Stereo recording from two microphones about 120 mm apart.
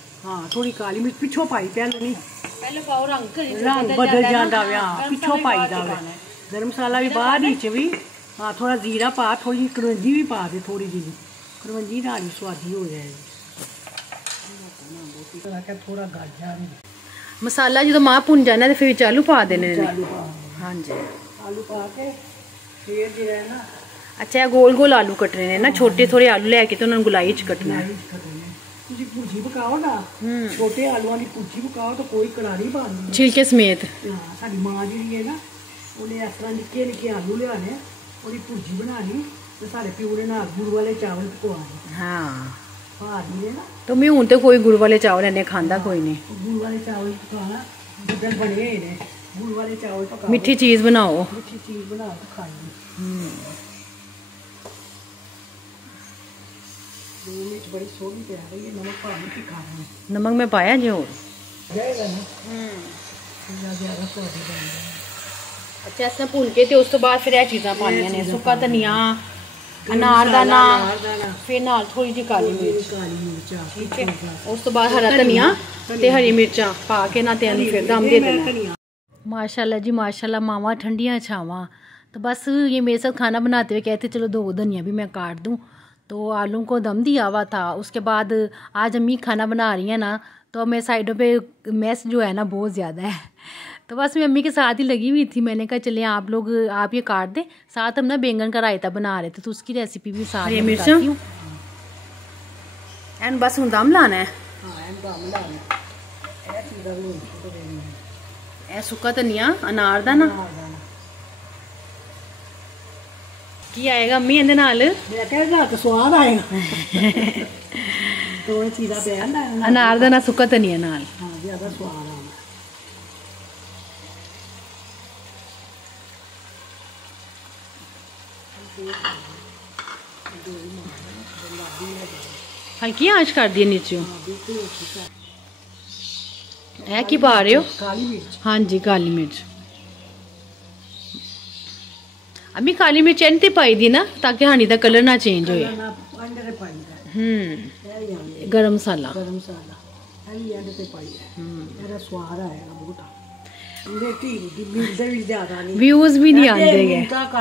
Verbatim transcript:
हाँ थोड़ी काली मिर्च पिछो पाई पहले नहीं पहले पाओ रंग रंग बदल जाता है हाँ पिछो पाई दा गर्म मसाला भी बाद ही भी हाँ थोड़ा जीरा पा थोड़ी कलौंजी भी पा दे थोड़ी जी कलौंजी नाल स्वादी हो जाएगी थोड़ा गाजर मसाला जो मां भुन जाना तो फिर आलू पा देने हाँ जी आलू पा के फिर जो है ना अच्छा गोल गोल आलू कटने ने ना छोटे थोड़े आलू लेके तो उन्होंने गुलाई च कटना है तुसी भुर्जी पकाओ ना छोटे आलूआं दी भुर्जी पकाओ तो कोई करारी पानी छिलके समेत हां साडी मां जी है ना उन्हें इस तरह निक्के निक्के आलू लियाने और भुर्जी बनानी तो सारे प्यो ने ना गुड़ वाले चावल पकवाने हाँ तो मैं हूं तो कोई गुड़ वाले चावल इन्हें खांदा कोई नहीं गुड़ वाले चावल पकाना जिद्दां बने ने गुड़ वाले चावल पकाओ मिठी चीज बनाओ मिठी चीज बनाओ तो खाइए बड़ी सोनी तैयार है ये नमक पानी की खा रहे हैं नमक में पाया जो जाएगा ना हम्म ज्यादा स्वाद बनेगा अच्छा ऐसा भून के ते उस तो बाद फिर ये चीज़ां पानियां ने सुक्का धनिया अनारदाना फिर नाल थोड़ी जी काली मिर्च काली मिर्च ठीक है उस तो बाद हरा धनिया ते हरी मिर्चा पा के ना ते फिर दम दे देना माशाल्लाह जी माशाल्लाह मावा ठंडियां छावां तो बस ये मेरे साथ खाना बनाते हुए कहते चलो दो धनिया भी मैं काट दूं तो आलू को दम दिया हुआ था उसके बाद आज अम्मी खाना बना रही हैं ना तो मेरे साइडों पे मैस जो है ना बहुत ज़्यादा है तो बस मैं अम्मी के साथ ही लगी हुई थी मैंने कहा चले आप लोग आप ये काट दें साथ हम ना बैंगन का रायता बना रहे थे तो उसकी रेसिपी भी साथ में बताती हूं एंड बस हुन दम लाना है हां एंड दम लाना है ए सीधा लो ए सुक्का धनिया अनारदाना की आएगा अम्मी इहदे नाल मैं कहदा तो स्वाद आएगा तो ये चीज़ा पैंदा अनारदाना सुक्का धनिया नाल हां ज्यादा स्वाद आएगा हल्की आंच कर दी नीचे है की पा रहे हो काली मिर्च हाँ जी काली मिर्च अभी काली मिर्च एंड ते पाई दी ना ताकि हानी दा कलर ना चेंज होए हम्म गरम मसाला गरम मसाला एंड एंड ते पाई है मेरा स्वाद आएगा बहुत व्यूज भी नहीं आते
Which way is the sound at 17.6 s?
30° right (ahead or behind).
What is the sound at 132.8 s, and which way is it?
A woman's voice, 5° left (ahead or behind).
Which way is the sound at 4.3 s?
10° left (ahead or behind).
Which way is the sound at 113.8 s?
10° left (ahead or behind).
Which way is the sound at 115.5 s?
55° left (ahead or behind).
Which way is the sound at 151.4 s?
5° left (ahead or behind).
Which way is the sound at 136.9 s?
10° left (ahead or behind).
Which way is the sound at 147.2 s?
10° left (ahead or behind).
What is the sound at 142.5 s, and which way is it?
A woman's voice, 10° left (ahead or behind).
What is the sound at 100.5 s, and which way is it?
A woman's voice, 15° right (ahead or behind).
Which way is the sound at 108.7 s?
5° right (ahead or behind).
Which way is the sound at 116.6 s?
Centre (ahead or behind).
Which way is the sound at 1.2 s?
20° left (ahead or behind).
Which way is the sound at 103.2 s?
15° right (ahead or behind).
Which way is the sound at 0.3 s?
Centre (ahead or behind).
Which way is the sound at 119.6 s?
5° left (ahead or behind).